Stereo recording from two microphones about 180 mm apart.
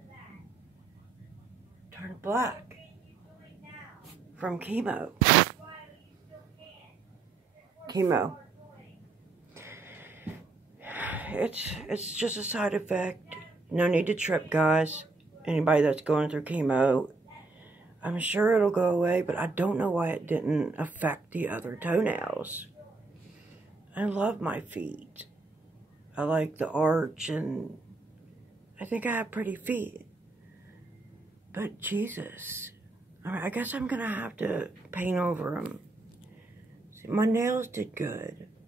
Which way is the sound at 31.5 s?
10° right (ahead or behind).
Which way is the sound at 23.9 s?
10° right (ahead or behind).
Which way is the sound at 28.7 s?
10° right (ahead or behind).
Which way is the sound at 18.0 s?
10° right (ahead or behind).